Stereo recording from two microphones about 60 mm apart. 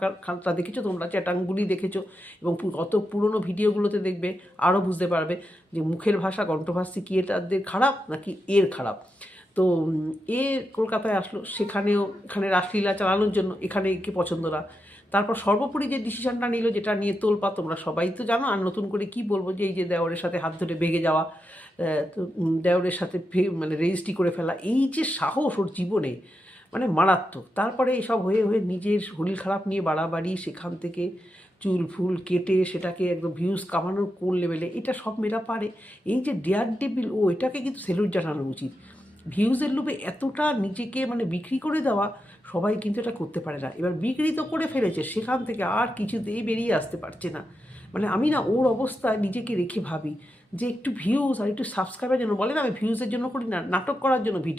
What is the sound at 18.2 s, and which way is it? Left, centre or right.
Speech, left.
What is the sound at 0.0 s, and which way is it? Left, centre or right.
Speech, left.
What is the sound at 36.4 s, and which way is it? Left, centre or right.
Speech, left.